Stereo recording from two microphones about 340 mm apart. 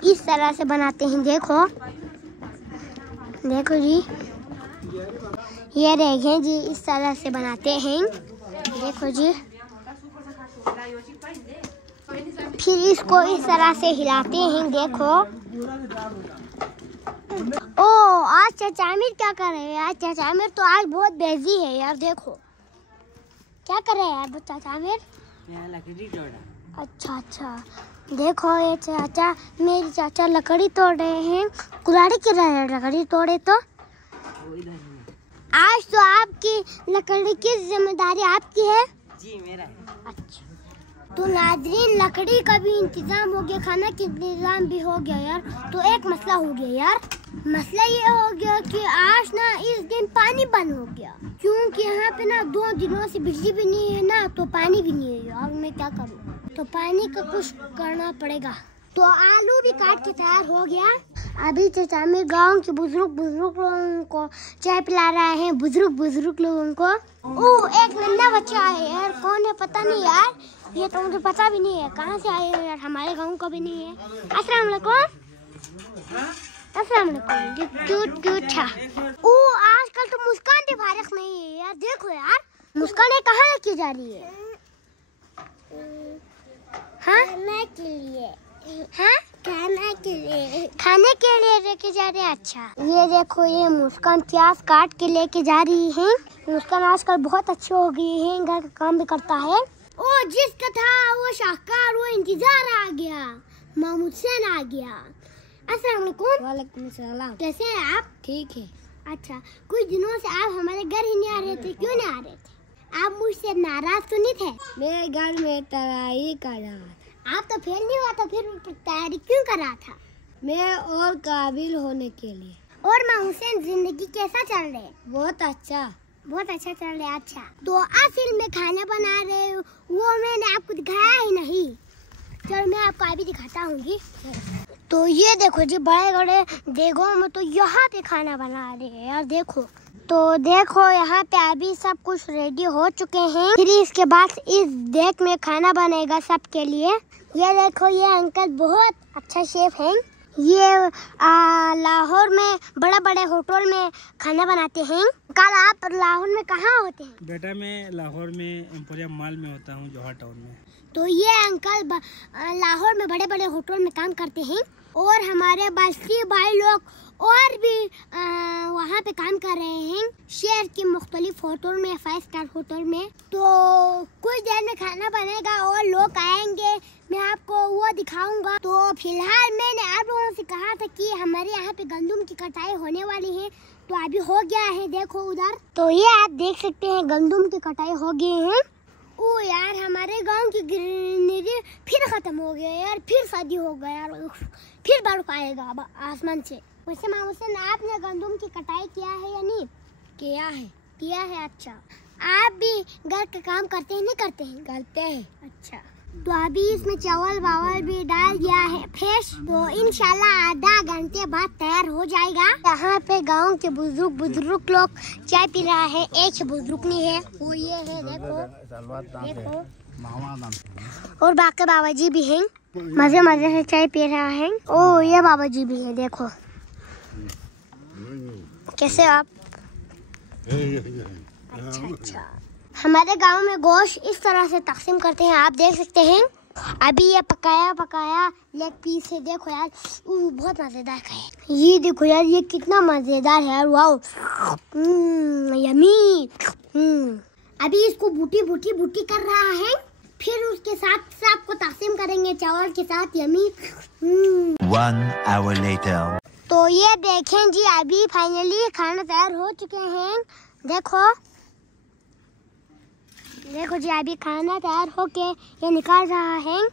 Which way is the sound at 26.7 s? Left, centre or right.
Centre.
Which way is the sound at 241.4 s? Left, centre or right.
Centre.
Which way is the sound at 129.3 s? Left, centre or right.
Left.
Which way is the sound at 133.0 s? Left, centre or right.
Centre.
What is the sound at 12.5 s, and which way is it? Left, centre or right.
A child's voice, centre.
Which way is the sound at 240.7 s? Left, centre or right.
Left.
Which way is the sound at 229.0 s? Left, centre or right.
Left.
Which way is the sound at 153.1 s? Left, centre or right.
Centre.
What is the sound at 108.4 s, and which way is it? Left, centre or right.
A child's voice, left.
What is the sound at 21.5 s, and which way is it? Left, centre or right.
A child's voice, centre.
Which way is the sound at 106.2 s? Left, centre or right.
Left.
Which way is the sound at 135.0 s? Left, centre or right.
Left.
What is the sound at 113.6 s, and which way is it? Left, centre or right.
A child's voice, centre.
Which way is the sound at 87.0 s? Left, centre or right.
Left.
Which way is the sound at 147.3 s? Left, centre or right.
Centre.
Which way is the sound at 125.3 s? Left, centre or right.
Centre.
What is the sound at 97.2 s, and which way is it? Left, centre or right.
Speech, centre.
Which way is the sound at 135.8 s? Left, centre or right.
Centre.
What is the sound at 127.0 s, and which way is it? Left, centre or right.
A child's voice, centre.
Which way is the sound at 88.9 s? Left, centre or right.
Left.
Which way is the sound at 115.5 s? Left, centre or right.
Centre.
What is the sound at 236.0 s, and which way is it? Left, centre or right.
A child's voice, left.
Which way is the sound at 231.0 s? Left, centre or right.
Left.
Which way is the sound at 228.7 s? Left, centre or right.
Left.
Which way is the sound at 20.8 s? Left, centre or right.
Centre.